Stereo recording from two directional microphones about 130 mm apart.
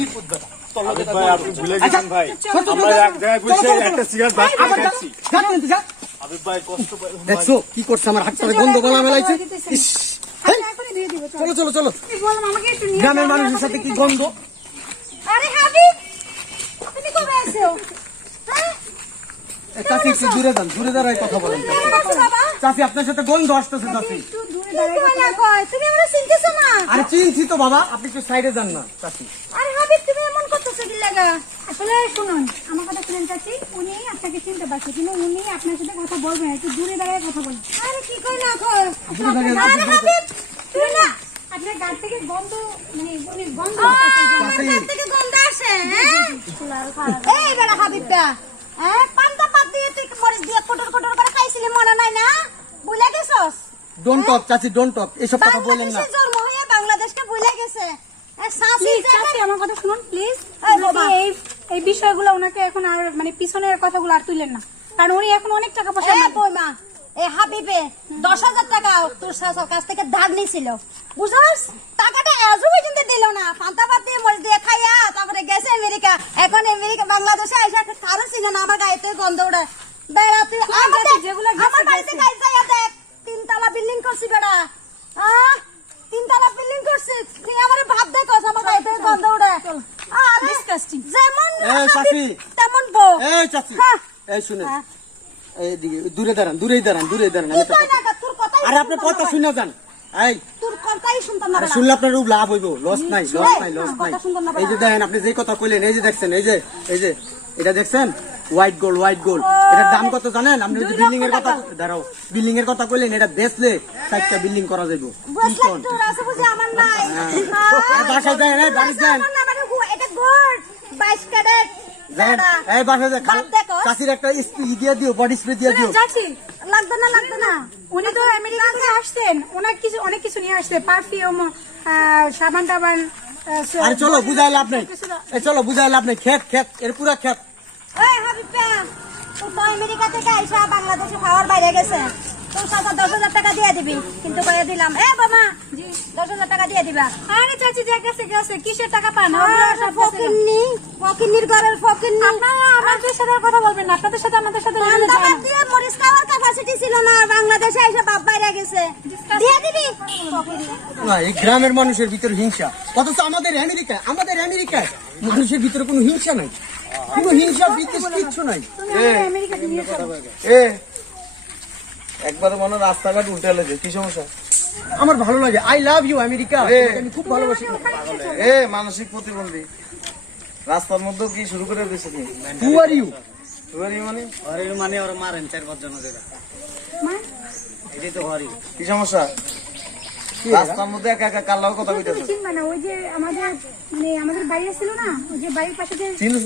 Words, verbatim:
ভাই আপনি ভুলে গেছেন ভাই, আমরা এক জায়গায় বসে একটা সিগারেট ভাগ করে খাচ্ছি। আবিব ভাই কষ্ট পায়, দেখছো কি করছে, আমার হাতটারে গন্ধ বলা মেলাইছে। চলো চলো চলো, গ্রামের মানুষের সাথে কি গন্ধ। আরে হাবিব আপনি কবে আসছো? হ্যাঁ চাচি একটু দূরে যান, দূরে দাঁড়ায় কথা বলেন। চাচি আপনার সাথে গন্ধ আসতেছে। চাচি তুমি আমরা চিনতেছো না? আরে চিনছি তো বাবা, আপনি একটু সাইডে যান না চাচি। আরে হাবিব তুমি এমন করতেছো কি লাগা? আসলে শুনুন আমার কথা শুনেন চাচি, উনি আপনাকে চিনতে পারছে কিন্তু উনি আপনার সাথে কথা বলবেন, একটু দূরে দাঁড়ায় কথা বলেন। আরে কি কই না কই? আরে হাবিব তুমি না আপনার গাড়ি থেকে গন্ধ, মানে উনি গন্ধ আসছে, গাড়ি থেকে গন্ধ আসে। হ্যাঁ এই বেলা হাবিবটা হ্যাঁ পান্তা পাত দিয়ে তুই মরিচ দিয়ে কোটর কোটর করে খাইছিলি, মনে নাই না? ভুলে গেছস? ডোন্ট টক চাচি, ডোন্ট টক, এসব কথা বলেন না। বাংলাদেশে জন্ম হয়ে বাংলাদেশকে ভুলে গেছে। চাচি আমার কথা শুনুন প্লিজ। এই এই বিষয়গুলো ওনাকে এখন আর মানে পিছনের কথাগুলো আর তুলেন না, কারণ উনি এখন অনেক টাকা পয়সা। বইমা এই হাবিবে দশ হাজার টাকা তোর শাশুর কাছ থেকে ধার নিয়েছিল, বুঝছস? টাকাটা আজও পর্যন্ত দিল না, পান্তা ভাত দিয়ে মরিচ দিয়ে খাইয়া তারপরে গেছে আমেরিকা। এখন আমেরিকা বাংলাদেশে আইসা কারো চিনে না, আমার গায়ে তুই গন্ধ উড়ে বেড়া। তুই আমার বাড়িতে খাই যাইয়া দেখ, তিনতলা বিল্ডিং করছি বেড়া, আহ তিনতলা বিল্ডিং করছি, তুই আমার ভাব দেখছ আমার গায়ে তুই গন্ধ উড়ে। আরে ডিসকাস্টিং, যেমন চাচি তেমন বউ। এই চাচি এই শুনে এইদিকে দূরে দাঁড়ান, দূরেই দাঁড়ান, দূরেই দাঁড়ান। আরে আপনি কথা শুনে যান। এই তোর কথাই শুনতাম না, শুনলে আপনার রূপ লাভ হইব, লস নাই, লস নাই, লস নাই। এই যে দেখেন আপনি যে কথা কইলেন, এই যে দেখছেন, এই যে এই যে এটা দেখছেন হোয়াইট গোল্ড, হোয়াইট গোল্ড, এটার দাম কত জানেন? আপনি যে বিল্ডিং এর কথা দাঁড়াও, বিল্ডিং এর কথা কইলেন, এটা বেচলে চারটা বিল্ডিং করা যাইব। বাসায় যায় না, বাড়ি যান, এটা গোল্ড বাইশ ক্যারেট। এই বাসায় যায় চাচির একটা স্প্রে দিয়ে দিও, বডি স্প্রে দিয়ে দিও। চাচি লাগবে না, লাগবে না। উনি তো আমেরিকা থেকে আসছেন, অনেক কিছু অনেক কিছু নিয়ে আসছে, পারফিউম, সাবান টাবান। আরে চলো বুঝাই লাভ নাই, এই চলো বুঝাই লাভ নাই। খেত খেত এর পুরা খেত। এই হাবিবা ও তো আমেরিকা থেকে আইসা বাংলাদেশে খাওয়ার বাইরে গেছে, তোর সাথে দশ হাজার টাকা দিয়ে দিবি, কিন্তু কয়ে দিলাম এ বাবা জি দশ হাজার টাকা দিয়ে দিবা। আরে চাচি যে গেছে গেছে, কিসের টাকা পান? ফকিন্নি, ফকিন্নির ঘরের ফকিন্নি। আপনারা আমাদের সাথে কথা বলবেন না, আপনাদের সাথে আমাদের সাথে বাদ দিয়ে মরিচ খাওয়ার ক্যাপাসিটি ছিল না, বাংলাদেশে আইসা বাপ বাইরে গেছে, দিয়ে দিবি। না এই গ্রামের মানুষের ভিতর হিংসা, অথচ আমাদের আমেরিকা, আমাদের আমেরিকায় মানুষের ভিতরে কোনো হিংসা নাই, কোনো হিংসা বিদ্বেষ কিচ্ছু নাই। একবার মনে রাস্তাঘাট উল্টে গেছে, কি সমস্যা? আমার ভালো লাগে, আই লাভ ইউ আমেরিকা, আমি খুব ভালোবাসি। এ মানসিক প্রতিবন্ধী রাস্তার মধ্যে কি শুরু করে দিয়েছে? হু are you? Who are you মানে হরি মানে ওরা মারেন চার পাঁচ জন যেটা এটাই তো হরি। কি সমস্যা? রাস্তার মধ্যে একা একা কাল্লাও কথা কইতেছে। মানে ওই যে আমাদের মানে আমাদের বাড়ি ছিল না, ওই যে বাড়ির পাশে যে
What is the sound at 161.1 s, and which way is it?
A woman's voice, 35° right (ahead or behind).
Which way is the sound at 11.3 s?
25° right (ahead or behind).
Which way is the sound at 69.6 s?
30° right (ahead or behind).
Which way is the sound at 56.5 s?
35° right (ahead or behind).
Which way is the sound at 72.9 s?
40° right (ahead or behind).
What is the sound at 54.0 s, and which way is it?
Speech, 40° right (ahead or behind).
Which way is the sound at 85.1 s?
45° right (ahead or behind).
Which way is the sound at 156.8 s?
10° right (ahead or behind).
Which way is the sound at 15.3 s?
10° right (ahead or behind).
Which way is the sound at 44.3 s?
15° right (ahead or behind).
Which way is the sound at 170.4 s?
30° right (ahead or behind).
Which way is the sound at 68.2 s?
40° right (ahead or behind).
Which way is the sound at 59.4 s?
40° right (ahead or behind).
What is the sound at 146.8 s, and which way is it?
Speech, 45° right (ahead or behind).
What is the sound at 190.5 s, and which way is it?
A woman's voice, 35° right (ahead or behind).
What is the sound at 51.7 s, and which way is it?
Speech, 45° right (ahead or behind).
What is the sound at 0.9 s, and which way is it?
Speech, 15° right (ahead or behind).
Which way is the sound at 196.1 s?
30° right (ahead or behind).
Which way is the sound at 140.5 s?
35° right (ahead or behind).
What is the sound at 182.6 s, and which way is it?
A woman's voice, 35° right (ahead or behind).